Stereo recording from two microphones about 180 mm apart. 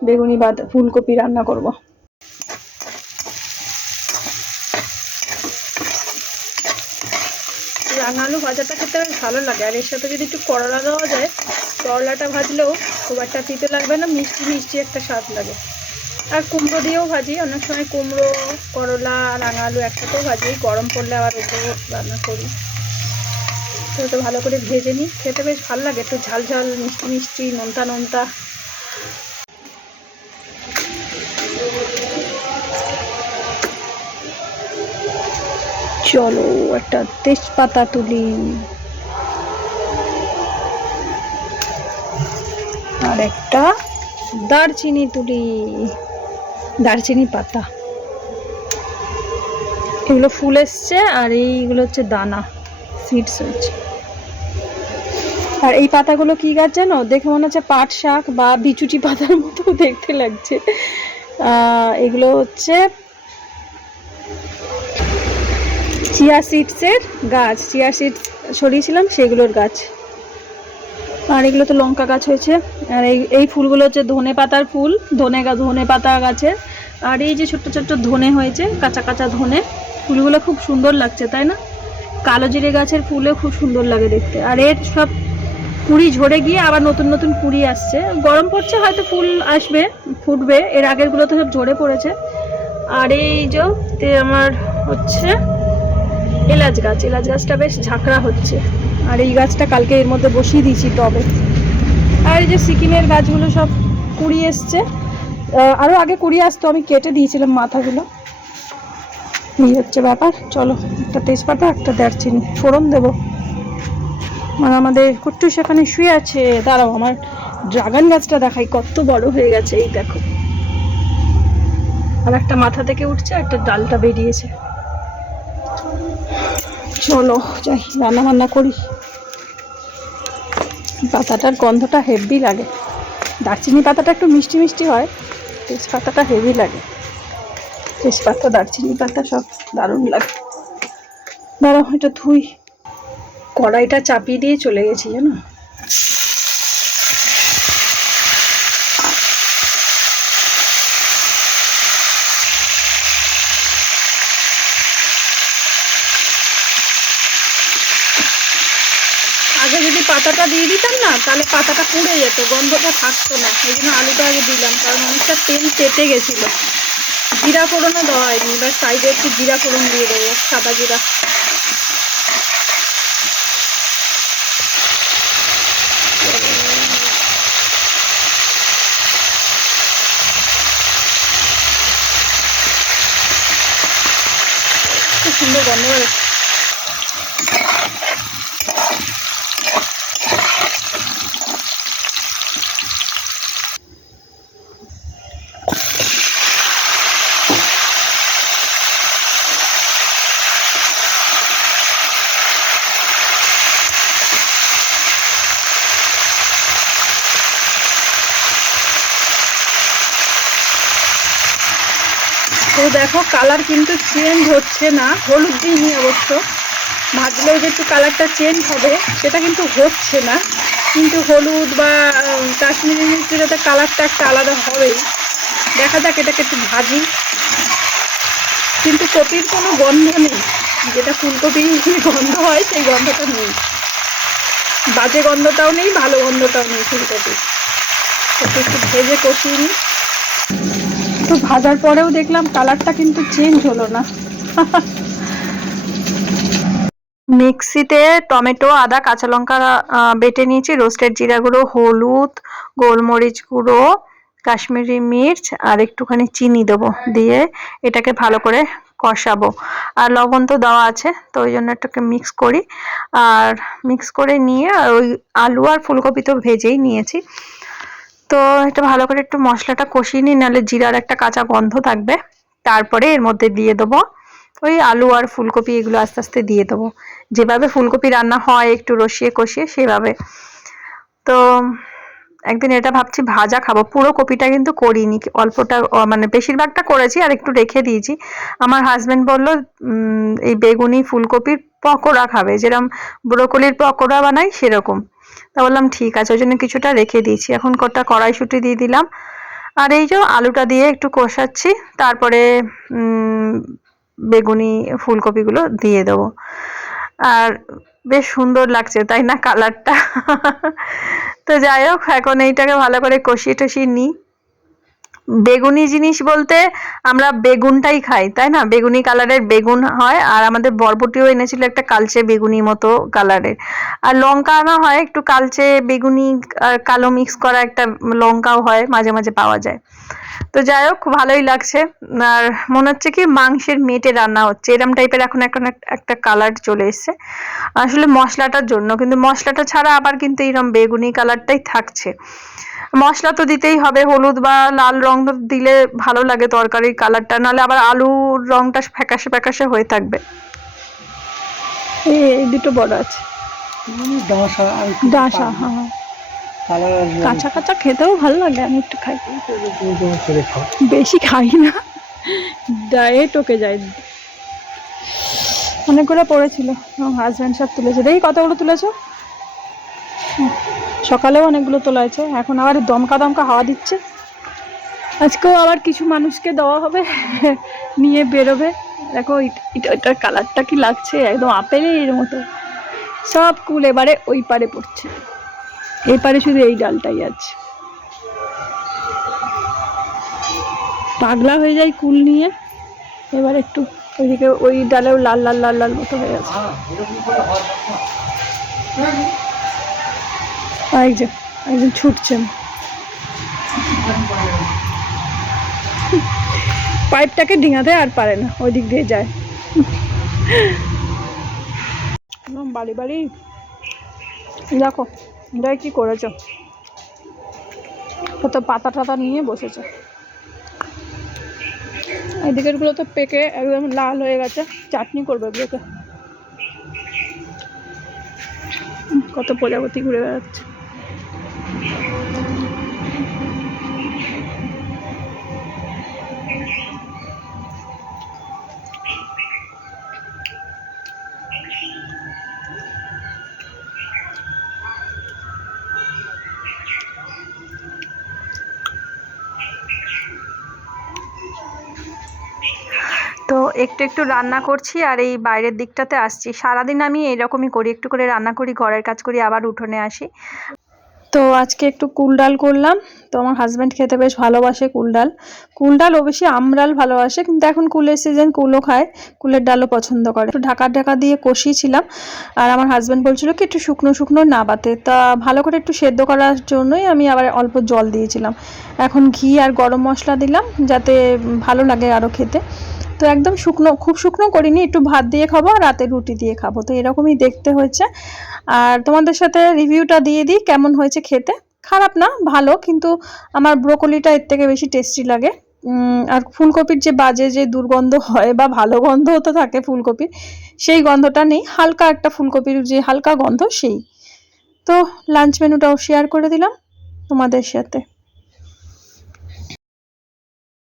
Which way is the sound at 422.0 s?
15° left (ahead or behind).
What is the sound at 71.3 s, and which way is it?
A woman's voice, 15° left (ahead or behind).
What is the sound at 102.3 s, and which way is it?
A woman's voice, 5° left (ahead or behind).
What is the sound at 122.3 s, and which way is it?
Speech, 5° right (ahead or behind).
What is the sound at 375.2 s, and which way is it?
A woman's voice, 20° left (ahead or behind).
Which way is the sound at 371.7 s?
5° left (ahead or behind).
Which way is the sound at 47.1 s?
25° left (ahead or behind).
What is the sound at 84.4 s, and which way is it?
A woman's voice, 10° left (ahead or behind).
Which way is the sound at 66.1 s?
10° left (ahead or behind).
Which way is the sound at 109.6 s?
15° left (ahead or behind).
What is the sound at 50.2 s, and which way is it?
A woman's voice, 20° left (ahead or behind).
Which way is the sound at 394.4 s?
5° left (ahead or behind).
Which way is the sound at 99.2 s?
5° left (ahead or behind).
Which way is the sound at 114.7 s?
15° left (ahead or behind).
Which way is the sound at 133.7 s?
15° left (ahead or behind).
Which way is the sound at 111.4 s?
10° left (ahead or behind).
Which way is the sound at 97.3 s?
10° right (ahead or behind).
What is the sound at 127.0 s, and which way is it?
Speech, 15° left (ahead or behind).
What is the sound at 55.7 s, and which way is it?
Speech, 15° left (ahead or behind).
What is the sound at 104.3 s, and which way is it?
A woman's voice, 20° left (ahead or behind).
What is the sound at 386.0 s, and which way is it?
A woman's voice, 10° left (ahead or behind).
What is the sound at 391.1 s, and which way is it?
Speech, 35° left (ahead or behind).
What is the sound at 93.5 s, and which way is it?
A woman's voice, 5° right (ahead or behind).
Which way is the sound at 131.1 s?
20° left (ahead or behind).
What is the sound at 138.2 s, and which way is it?
Speech, 5° left (ahead or behind).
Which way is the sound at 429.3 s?
10° left (ahead or behind).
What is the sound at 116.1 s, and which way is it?
Speech, 20° left (ahead or behind).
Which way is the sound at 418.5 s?
10° left (ahead or behind).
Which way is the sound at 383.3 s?
10° left (ahead or behind).